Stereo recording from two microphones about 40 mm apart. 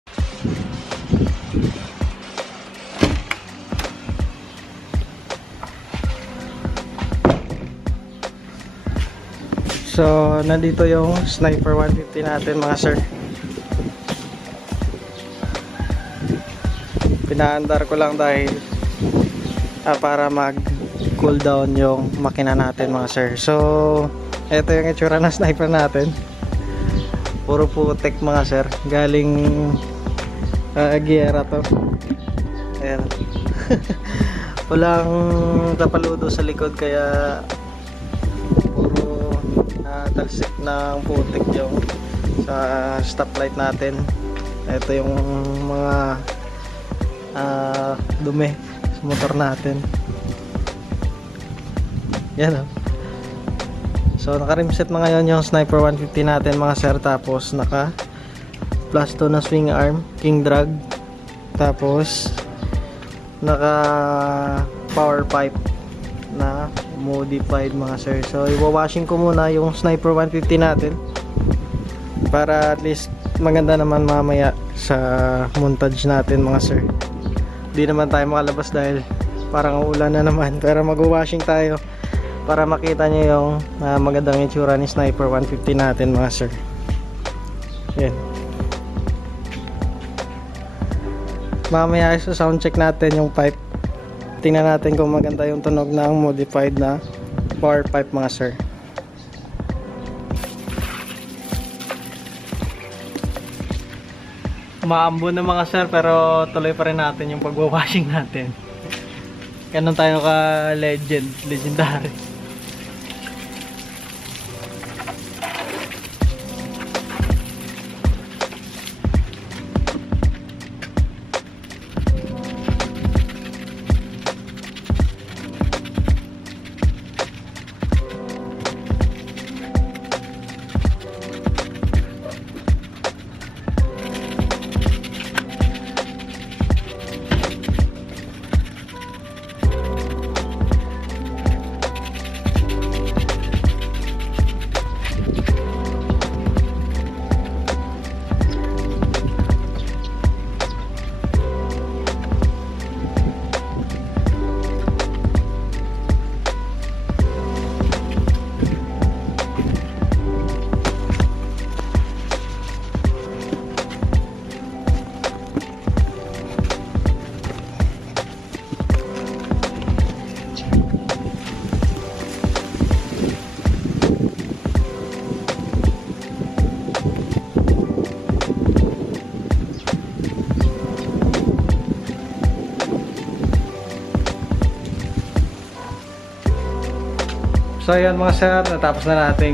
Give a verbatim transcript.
So, nandito yung Sniper one fifty natin mga sir. Pinaandar ko lang dahil ah, para mag cool down yung makina natin mga sir. So, ito yung itsura ng Sniper natin. Puro putek mga sir. Galing uh, Giera to. Ayan. Walang kapaludo sa likod kaya talsik ng putik yung sa stoplight natin. Ito yung mga uh, dumi sa motor natin. Yan o. So naka-rimset na ngayon yung Sniper one fifty natin mga sir. Tapos naka plus two na swing arm, king drag. Tapos naka power pipe na modified mga sir. So iwa-washing ko muna yung Sniper one fifty natin para at least maganda naman mamaya sa montage natin mga sir. Di naman tayo makalabas dahil parang ulan na naman, pero mag-washing tayo para makita nyo yung uh, magandang itsura ni Sniper one fifty natin mga sir. Yan. Mamaya sa sound check natin yung pipe. Tingnan natin kung maganda yung tunog ng modified na power pipe mga sir. Maambo na mga sir, pero tuloy pa rin natin yung pagwawashing natin. Ganun tayo ka legend, legendary. So ayun mga sir, natapos na natin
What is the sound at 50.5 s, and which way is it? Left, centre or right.
Music, centre.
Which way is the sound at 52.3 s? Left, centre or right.
Centre.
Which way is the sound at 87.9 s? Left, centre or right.
Centre.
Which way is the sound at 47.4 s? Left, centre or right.
Centre.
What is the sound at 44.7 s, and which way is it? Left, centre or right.
Music, centre.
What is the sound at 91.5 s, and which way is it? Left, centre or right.
Speech, centre.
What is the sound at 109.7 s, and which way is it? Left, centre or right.
Speech, centre.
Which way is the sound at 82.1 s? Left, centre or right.
Centre.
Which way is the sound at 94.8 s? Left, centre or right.
Centre.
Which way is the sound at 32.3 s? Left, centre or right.
Centre.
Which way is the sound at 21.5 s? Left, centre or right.
Centre.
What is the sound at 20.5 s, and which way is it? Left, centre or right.
Music, centre.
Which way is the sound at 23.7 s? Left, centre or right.
Left.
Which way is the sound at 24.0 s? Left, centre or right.
Centre.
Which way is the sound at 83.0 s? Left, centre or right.
Centre.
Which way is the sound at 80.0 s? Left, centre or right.
Left.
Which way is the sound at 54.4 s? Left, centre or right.
Centre.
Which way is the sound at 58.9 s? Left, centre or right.
Centre.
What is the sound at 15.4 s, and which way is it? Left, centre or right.
Music, centre.